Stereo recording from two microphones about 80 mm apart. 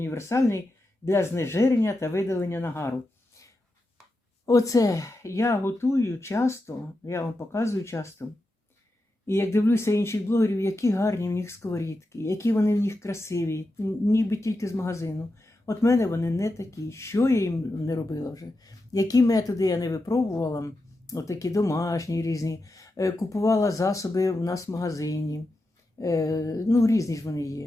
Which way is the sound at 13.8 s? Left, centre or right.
Left.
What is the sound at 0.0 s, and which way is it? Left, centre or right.
Speech, left.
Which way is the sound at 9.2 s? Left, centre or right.
Left.